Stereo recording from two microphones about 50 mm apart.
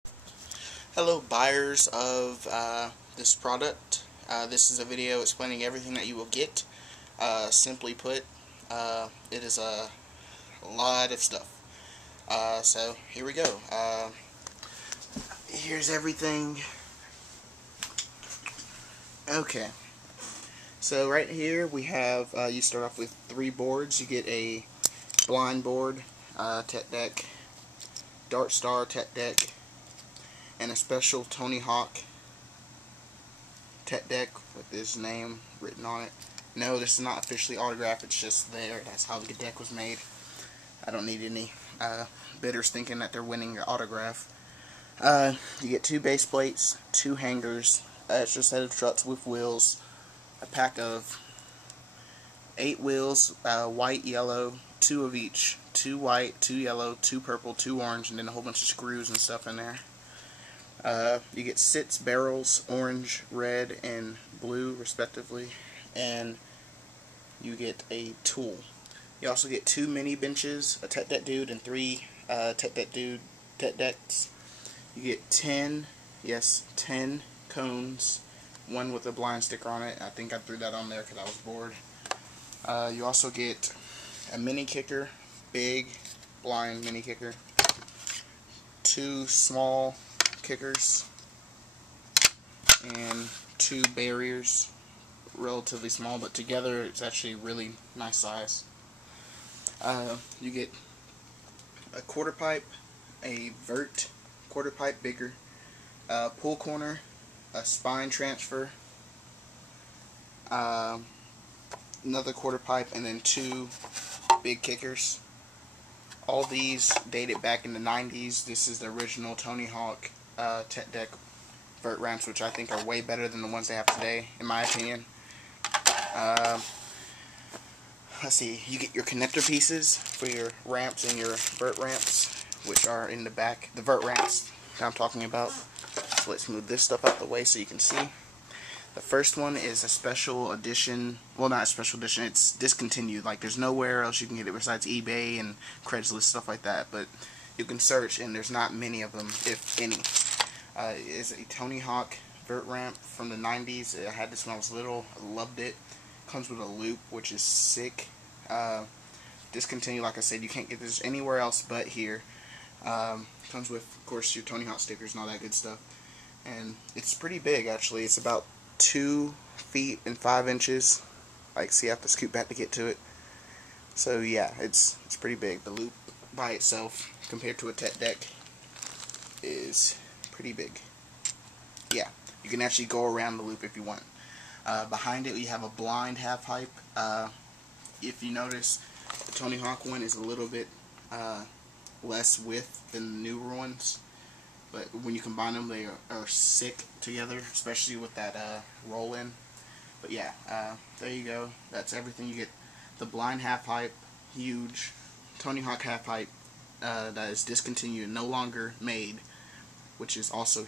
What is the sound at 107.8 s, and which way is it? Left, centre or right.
Speech, left.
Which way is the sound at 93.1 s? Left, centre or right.
Centre.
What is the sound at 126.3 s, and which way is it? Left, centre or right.
Speech, centre.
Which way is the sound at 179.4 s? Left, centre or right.
Centre.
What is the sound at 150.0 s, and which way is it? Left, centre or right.
Coin, centre.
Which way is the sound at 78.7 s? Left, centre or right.
Centre.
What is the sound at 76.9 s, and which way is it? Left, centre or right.
Speech, right.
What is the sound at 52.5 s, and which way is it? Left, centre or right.
Speech, right.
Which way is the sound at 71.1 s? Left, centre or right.
Right.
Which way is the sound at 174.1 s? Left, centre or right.
Left.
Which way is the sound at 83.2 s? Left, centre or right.
Centre.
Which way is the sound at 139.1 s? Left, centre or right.
Right.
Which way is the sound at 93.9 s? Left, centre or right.
Centre.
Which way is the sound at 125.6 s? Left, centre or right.
Centre.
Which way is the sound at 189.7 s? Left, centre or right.
Right.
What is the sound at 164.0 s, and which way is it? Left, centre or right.
Speech, centre.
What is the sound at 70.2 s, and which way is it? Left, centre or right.
Speech, centre.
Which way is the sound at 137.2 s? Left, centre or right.
Right.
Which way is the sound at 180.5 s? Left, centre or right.
Centre.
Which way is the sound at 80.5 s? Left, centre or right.
Centre.